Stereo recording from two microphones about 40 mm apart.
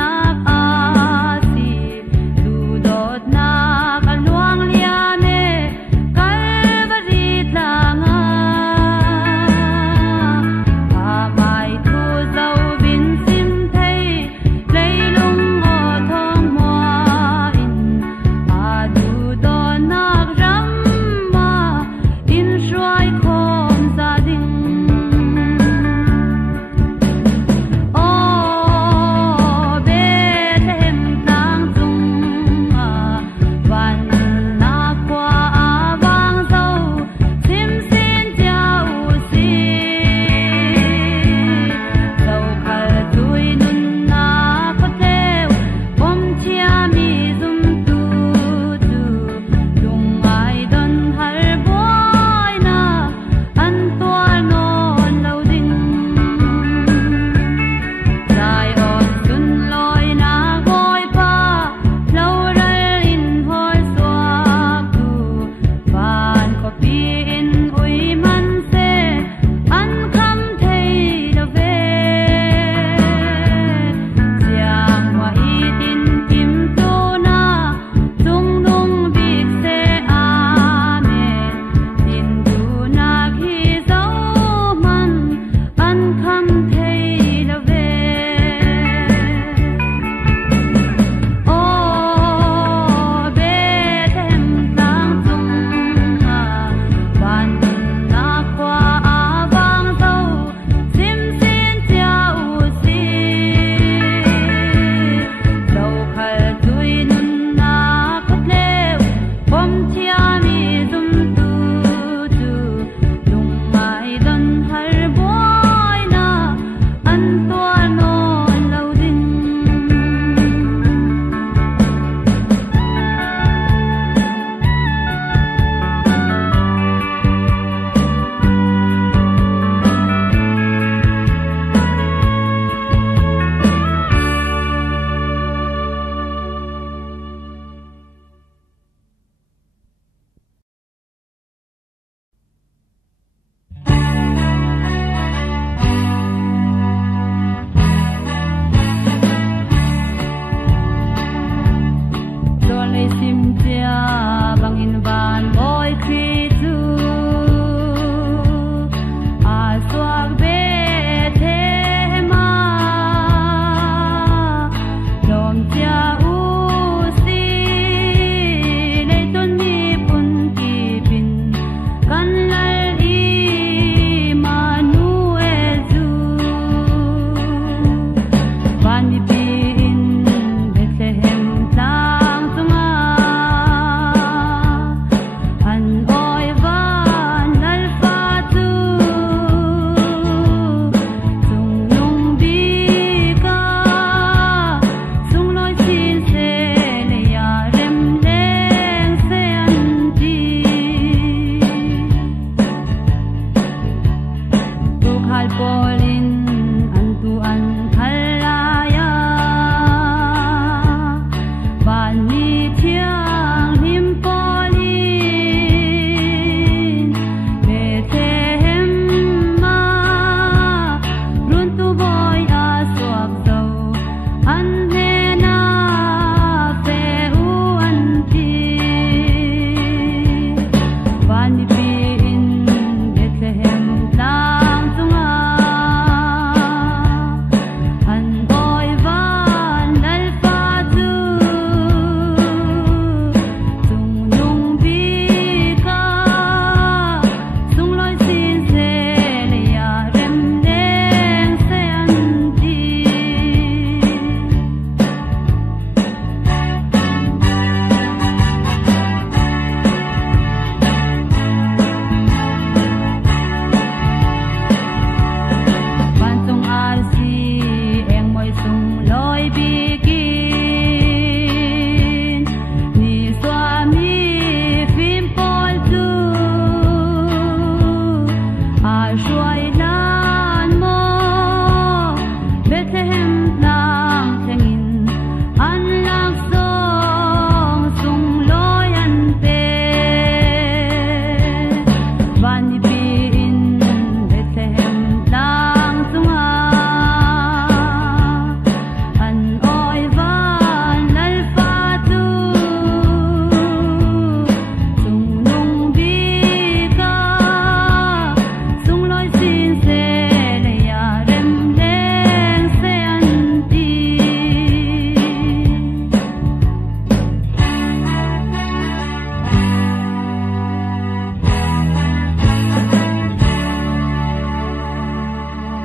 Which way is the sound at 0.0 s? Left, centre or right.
Left.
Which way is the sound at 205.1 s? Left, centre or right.
Left.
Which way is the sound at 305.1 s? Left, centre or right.
Left.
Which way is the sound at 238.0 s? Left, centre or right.
Left.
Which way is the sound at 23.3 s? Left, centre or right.
Left.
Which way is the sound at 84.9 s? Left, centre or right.
Left.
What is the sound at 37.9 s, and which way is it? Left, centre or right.
Music, left.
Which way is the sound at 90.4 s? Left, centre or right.
Left.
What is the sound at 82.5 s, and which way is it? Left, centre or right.
Music, left.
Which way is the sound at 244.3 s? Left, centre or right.
Left.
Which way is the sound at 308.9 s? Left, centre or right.
Left.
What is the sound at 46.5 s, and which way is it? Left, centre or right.
Music, left.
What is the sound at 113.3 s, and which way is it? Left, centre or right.
Music, left.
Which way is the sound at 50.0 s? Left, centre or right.
Left.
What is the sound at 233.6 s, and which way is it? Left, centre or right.
Music, left.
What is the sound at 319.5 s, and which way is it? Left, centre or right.
Music, left.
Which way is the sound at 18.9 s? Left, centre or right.
Left.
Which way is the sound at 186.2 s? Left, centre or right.
Left.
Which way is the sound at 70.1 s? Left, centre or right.
Left.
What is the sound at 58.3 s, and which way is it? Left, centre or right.
Music, left.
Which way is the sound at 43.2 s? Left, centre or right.
Left.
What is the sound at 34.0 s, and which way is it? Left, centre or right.
Music, left.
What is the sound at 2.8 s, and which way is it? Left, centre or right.
Music, left.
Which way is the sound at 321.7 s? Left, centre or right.
Left.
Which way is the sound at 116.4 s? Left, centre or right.
Left.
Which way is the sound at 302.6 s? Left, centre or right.
Left.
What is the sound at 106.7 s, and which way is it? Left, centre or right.
Music, left.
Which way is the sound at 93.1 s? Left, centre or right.
Left.